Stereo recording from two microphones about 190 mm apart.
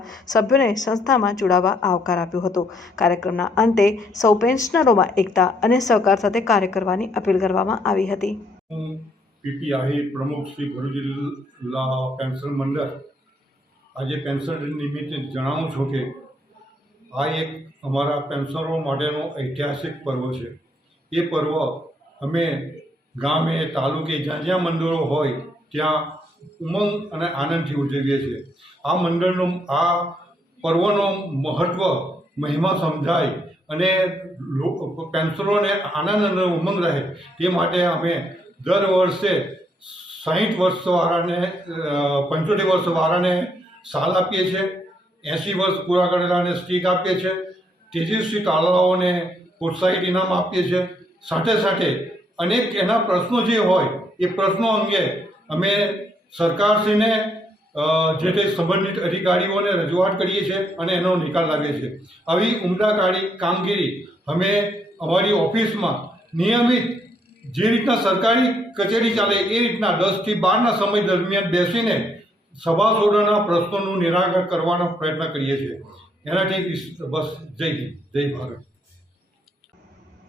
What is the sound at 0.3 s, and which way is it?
A woman's voice, 20° left (ahead or behind).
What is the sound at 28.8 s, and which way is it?
A man's voice, centre (ahead or behind).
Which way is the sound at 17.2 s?
Centre (ahead or behind).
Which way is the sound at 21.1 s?
5° right (ahead or behind).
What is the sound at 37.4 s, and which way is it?
A man's voice, 5° right (ahead or behind).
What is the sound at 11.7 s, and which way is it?
Speech, 5° right (ahead or behind).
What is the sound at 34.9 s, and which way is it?
A man's voice, centre (ahead or behind).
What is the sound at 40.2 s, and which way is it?
A man's voice, centre (ahead or behind).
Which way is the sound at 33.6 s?
Centre (ahead or behind).